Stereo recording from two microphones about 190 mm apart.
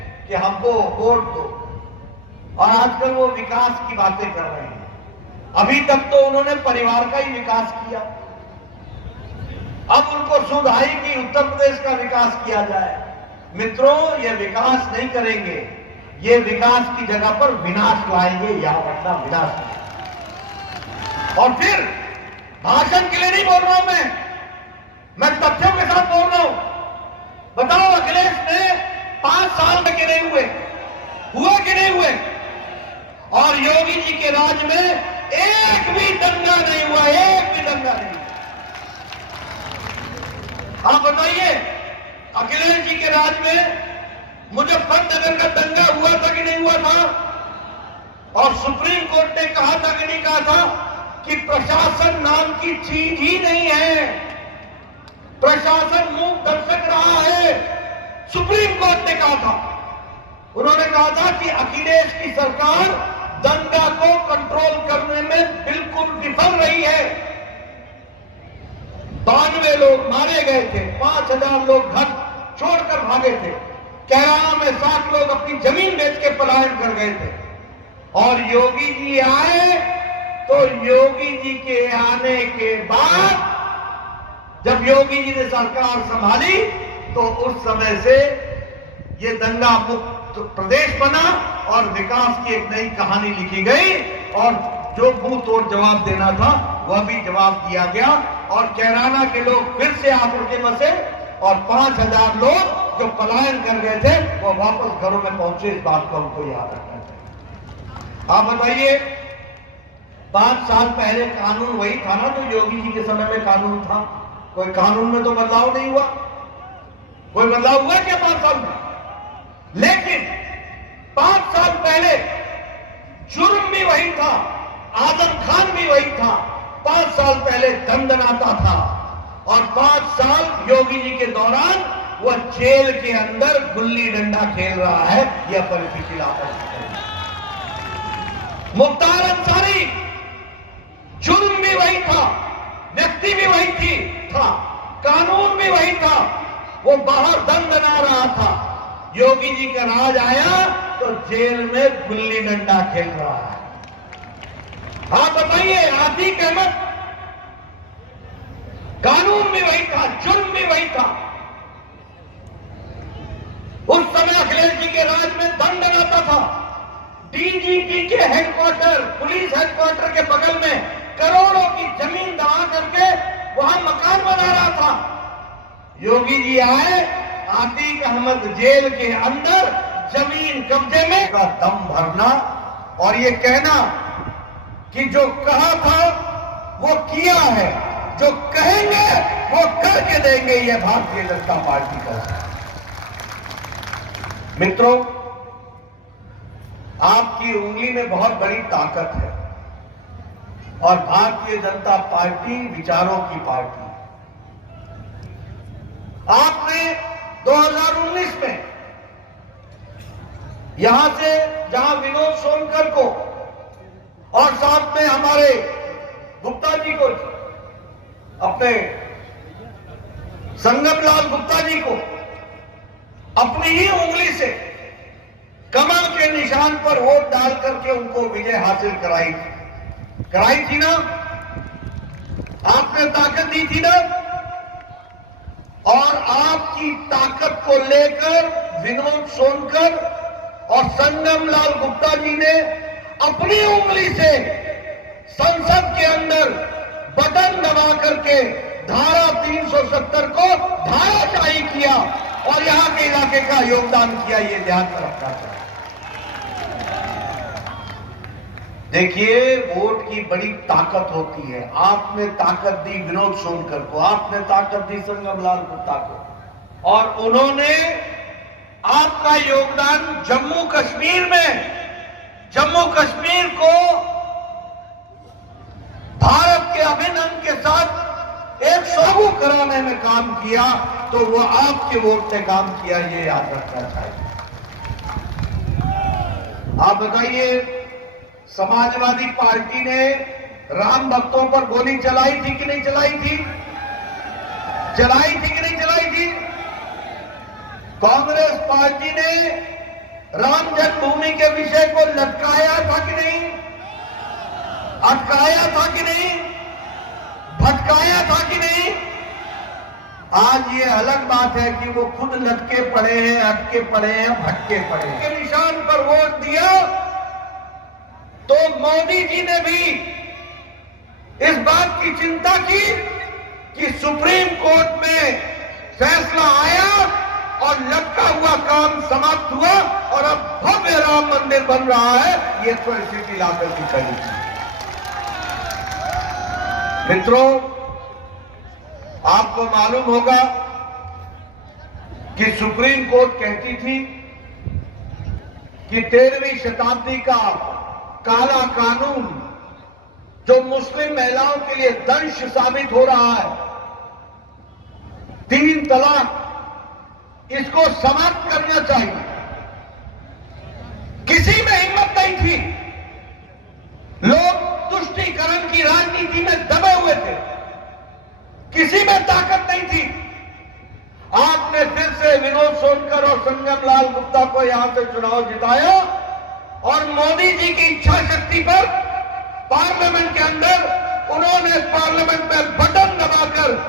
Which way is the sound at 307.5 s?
50° left (ahead or behind).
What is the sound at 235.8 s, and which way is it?
A man's voice, 55° left (ahead or behind).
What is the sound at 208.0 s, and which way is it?
A man's voice, 15° right (ahead or behind).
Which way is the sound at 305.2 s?
50° left (ahead or behind).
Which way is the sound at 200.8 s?
50° left (ahead or behind).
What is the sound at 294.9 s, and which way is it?
A man's voice, 55° left (ahead or behind).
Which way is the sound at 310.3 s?
50° left (ahead or behind).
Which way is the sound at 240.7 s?
55° left (ahead or behind).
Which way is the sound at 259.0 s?
55° left (ahead or behind).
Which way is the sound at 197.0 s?
50° left (ahead or behind).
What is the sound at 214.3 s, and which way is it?
A man's voice, 55° left (ahead or behind).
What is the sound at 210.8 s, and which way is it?
A man's voice, 50° left (ahead or behind).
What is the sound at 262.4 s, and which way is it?
A man's voice, 50° left (ahead or behind).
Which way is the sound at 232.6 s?
55° left (ahead or behind).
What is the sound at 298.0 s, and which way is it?
A man's voice, 55° left (ahead or behind).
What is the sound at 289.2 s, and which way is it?
A man's voice, 55° left (ahead or behind).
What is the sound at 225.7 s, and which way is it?
A man's voice, 50° left (ahead or behind).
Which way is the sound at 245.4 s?
55° left (ahead or behind).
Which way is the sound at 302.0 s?
55° left (ahead or behind).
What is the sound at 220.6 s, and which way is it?
A man's voice, 50° left (ahead or behind).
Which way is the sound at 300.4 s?
55° left (ahead or behind).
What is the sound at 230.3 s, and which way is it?
A man's voice, 50° left (ahead or behind).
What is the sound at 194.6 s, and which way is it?
A man's voice, 50° left (ahead or behind).